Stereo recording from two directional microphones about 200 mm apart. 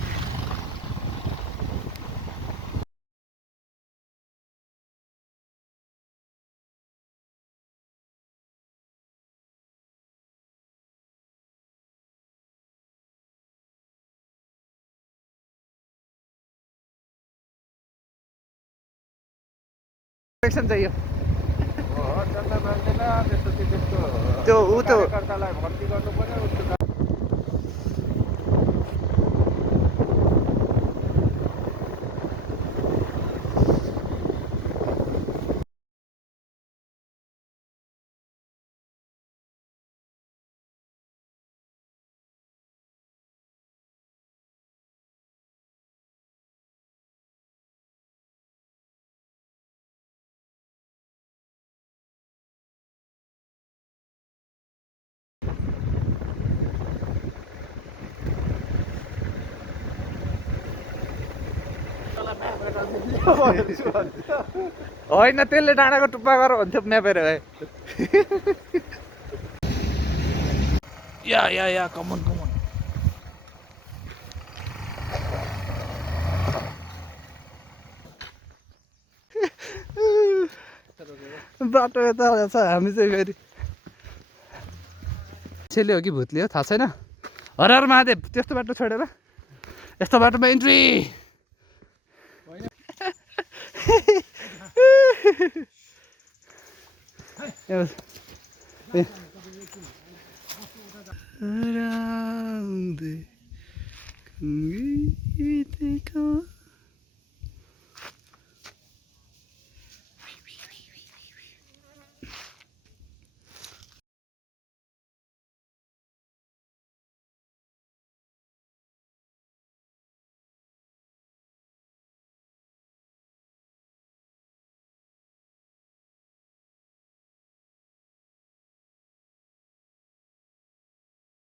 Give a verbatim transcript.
action चाहियो हो चल्ला गर्दैन त्यस्तो त्यस्तो त्यो उ त्यो कार्यकर्तालाई भर्ती गर्नु पर्यो उसको होइन त्यसले डाँडाको टुप्पा गरेर भन्थ्यो म्यापेर है या या या कमन कमन बाटो यता छ हामी चाहिँ फेरि छेले हो कि भूतले हो थाहा छैन हर हर महादेव त्यस्तो बाटो छोडेर यस्तो बाटोमा इन्ट्री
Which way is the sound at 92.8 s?
10° left (ahead or behind).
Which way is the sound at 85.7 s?
15° left (ahead or behind).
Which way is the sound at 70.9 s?
Centre (ahead or behind).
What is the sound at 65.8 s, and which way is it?
Speech, 10° left (ahead or behind).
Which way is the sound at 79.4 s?
Centre (ahead or behind).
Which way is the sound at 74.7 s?
Centre (ahead or behind).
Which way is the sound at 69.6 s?
55° left (ahead or behind).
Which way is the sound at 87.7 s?
10° left (ahead or behind).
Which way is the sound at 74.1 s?
55° right (ahead or behind).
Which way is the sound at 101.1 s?
5° left (ahead or behind).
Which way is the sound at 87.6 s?
15° left (ahead or behind).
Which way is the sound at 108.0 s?
5° left (ahead or behind).